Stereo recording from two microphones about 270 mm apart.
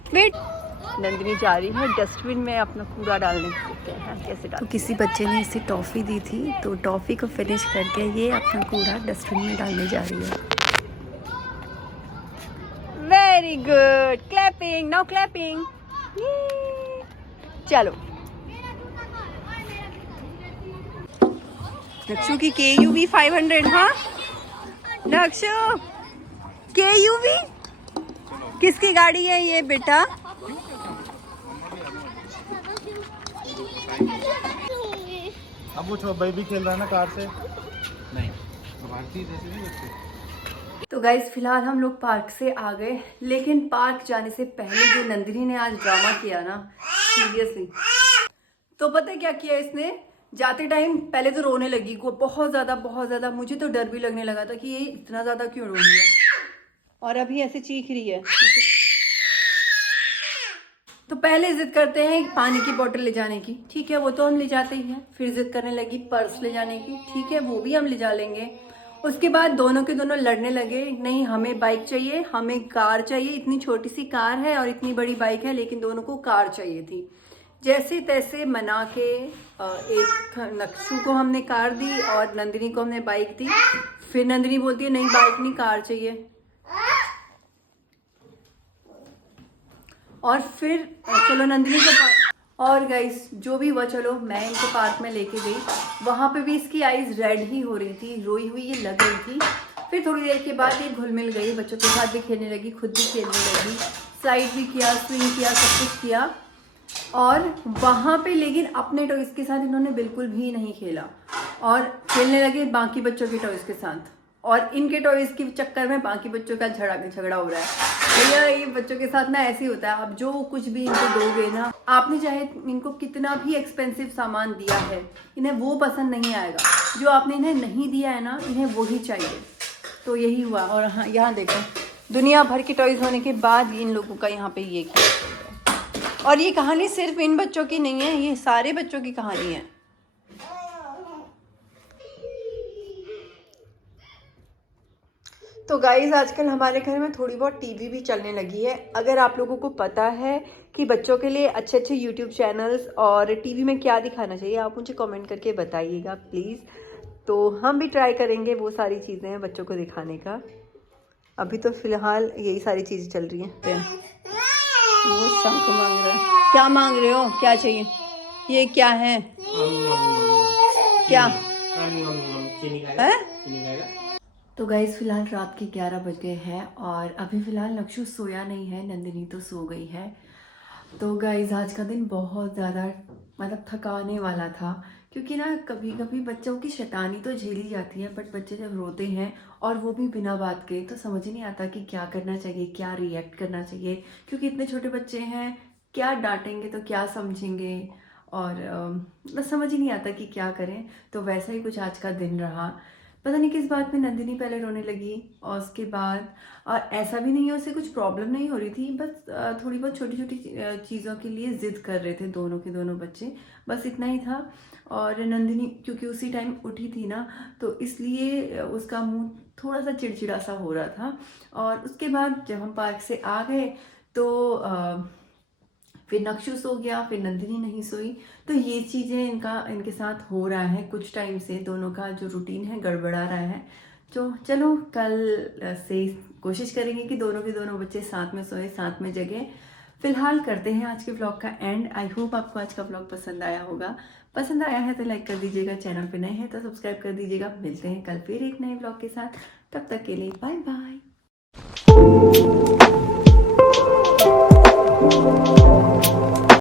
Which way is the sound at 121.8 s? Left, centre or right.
Centre.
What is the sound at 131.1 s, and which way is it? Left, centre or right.
Speech, right.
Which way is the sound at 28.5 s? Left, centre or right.
Centre.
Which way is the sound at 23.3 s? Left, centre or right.
Centre.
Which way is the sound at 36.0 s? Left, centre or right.
Right.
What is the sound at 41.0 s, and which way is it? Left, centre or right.
A woman's voice, centre.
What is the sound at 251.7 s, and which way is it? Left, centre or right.
Music, centre.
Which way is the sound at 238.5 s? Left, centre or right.
Centre.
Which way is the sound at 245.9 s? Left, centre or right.
Centre.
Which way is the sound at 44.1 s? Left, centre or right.
Centre.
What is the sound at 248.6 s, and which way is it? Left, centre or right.
Speech, centre.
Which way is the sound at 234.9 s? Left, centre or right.
Centre.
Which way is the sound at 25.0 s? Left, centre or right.
Centre.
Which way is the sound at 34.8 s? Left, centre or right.
Centre.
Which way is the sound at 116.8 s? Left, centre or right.
Centre.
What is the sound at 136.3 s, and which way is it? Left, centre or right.
A woman's voice, centre.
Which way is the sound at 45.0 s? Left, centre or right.
Centre.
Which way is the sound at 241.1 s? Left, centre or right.
Centre.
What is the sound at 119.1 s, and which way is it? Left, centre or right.
A woman's voice, centre.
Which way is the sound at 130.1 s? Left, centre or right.
Centre.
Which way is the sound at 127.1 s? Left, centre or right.
Centre.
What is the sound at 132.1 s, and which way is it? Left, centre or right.
A woman's voice, centre.